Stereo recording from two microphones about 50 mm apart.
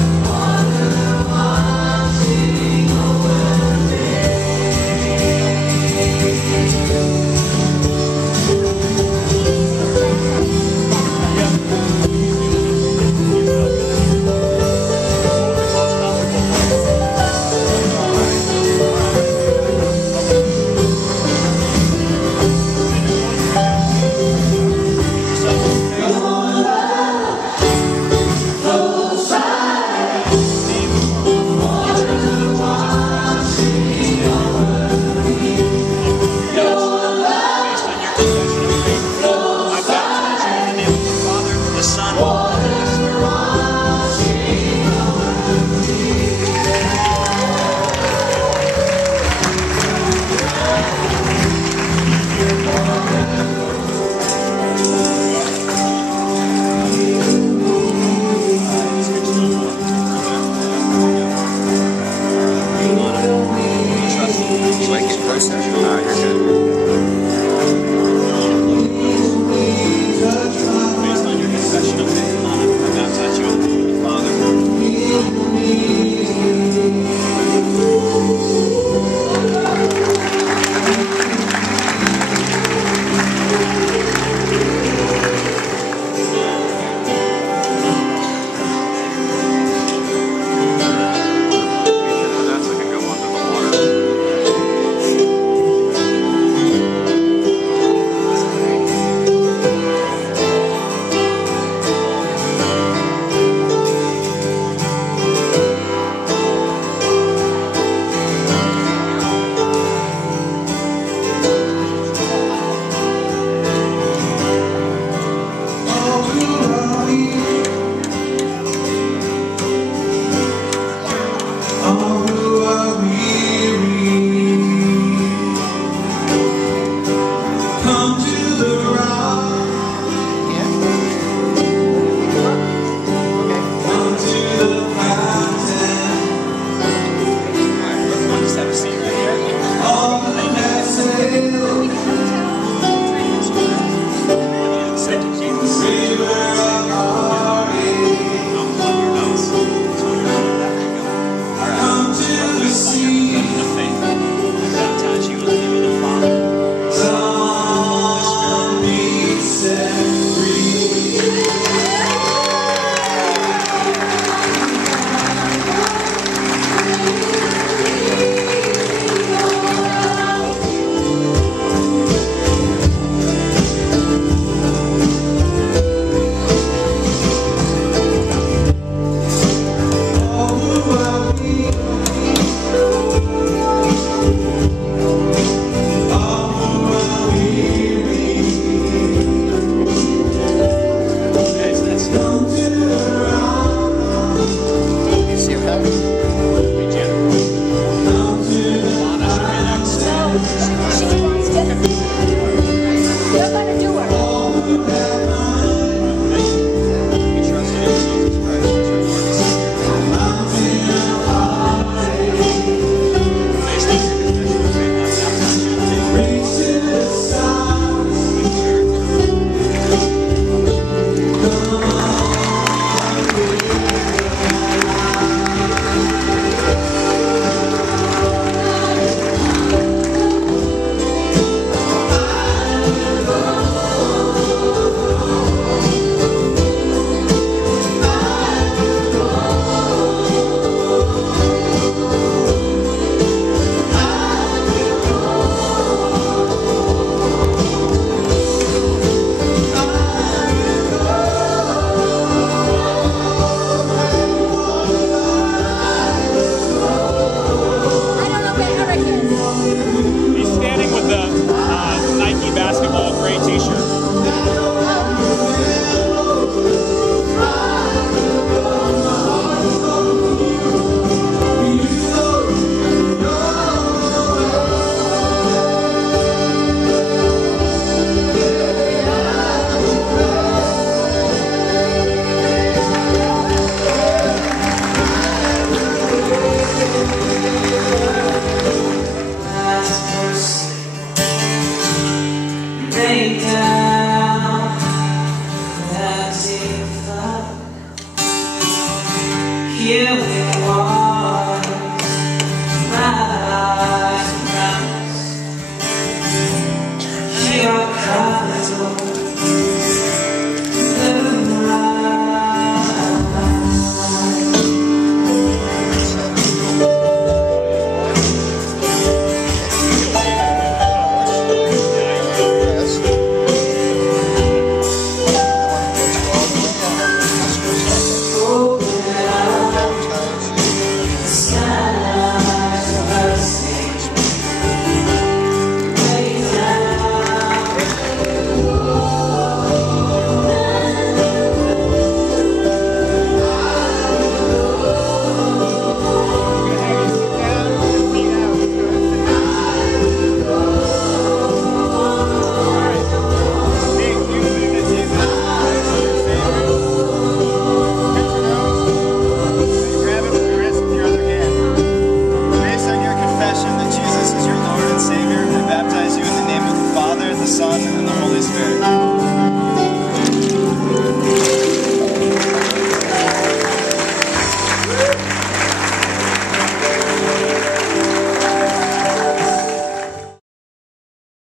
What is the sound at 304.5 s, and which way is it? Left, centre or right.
Music, right.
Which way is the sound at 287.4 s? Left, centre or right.
Centre.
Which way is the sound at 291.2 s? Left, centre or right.
Right.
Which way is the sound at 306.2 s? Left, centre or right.
Right.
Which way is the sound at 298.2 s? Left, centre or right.
Right.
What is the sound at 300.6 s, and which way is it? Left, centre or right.
Music, centre.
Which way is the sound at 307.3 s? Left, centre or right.
Centre.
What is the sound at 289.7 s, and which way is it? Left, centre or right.
Music, right.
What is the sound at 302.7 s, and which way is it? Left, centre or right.
Music, right.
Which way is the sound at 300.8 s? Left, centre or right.
Right.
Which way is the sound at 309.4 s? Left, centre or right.
Right.